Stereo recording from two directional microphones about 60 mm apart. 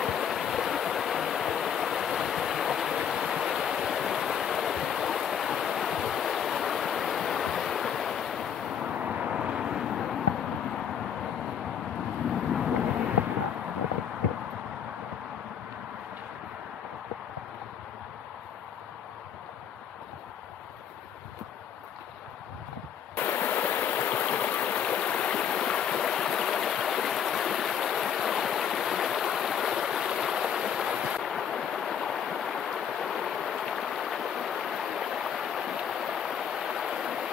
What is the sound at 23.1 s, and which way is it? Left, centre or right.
Stream, left.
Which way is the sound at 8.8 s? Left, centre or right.
Right.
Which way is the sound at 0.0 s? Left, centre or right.
Centre.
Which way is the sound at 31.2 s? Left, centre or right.
Centre.